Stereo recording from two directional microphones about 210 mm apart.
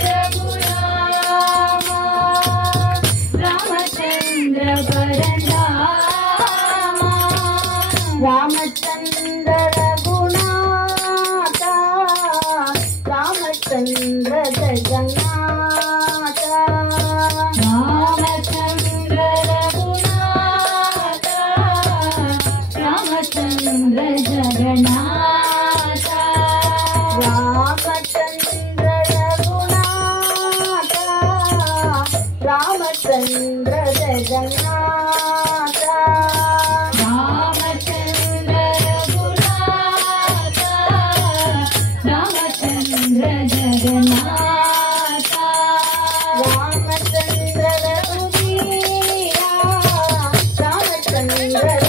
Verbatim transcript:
Ramchandra Raghunath Ramchandra Jagannath Ramchandra Raghunath Ramchandra Jagannath Ramchandra Raghunath Ramchandra Jagannath Jagannath Ramchandra रघुवीरा Ramchandra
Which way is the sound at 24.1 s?
40° right (ahead or behind).